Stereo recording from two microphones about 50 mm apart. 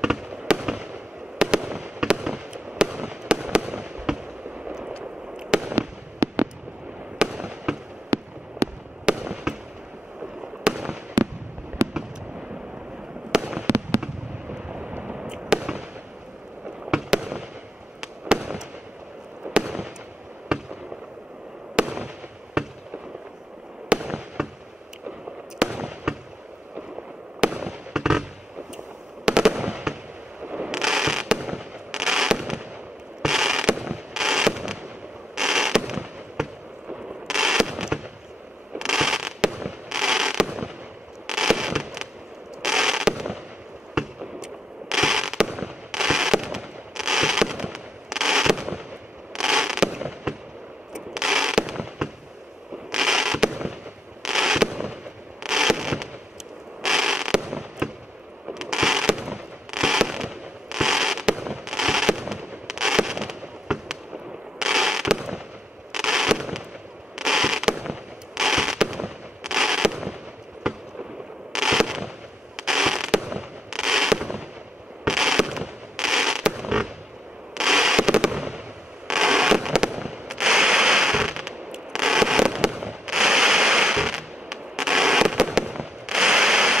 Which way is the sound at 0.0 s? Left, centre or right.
Centre.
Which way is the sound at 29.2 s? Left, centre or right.
Centre.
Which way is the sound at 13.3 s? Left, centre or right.
Centre.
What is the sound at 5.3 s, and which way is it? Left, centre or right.
Fireworks, centre.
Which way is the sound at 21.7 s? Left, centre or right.
Centre.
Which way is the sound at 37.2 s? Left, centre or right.
Centre.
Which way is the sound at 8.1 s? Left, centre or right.
Right.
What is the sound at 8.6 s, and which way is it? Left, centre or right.
Fireworks, right.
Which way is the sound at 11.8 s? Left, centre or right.
Right.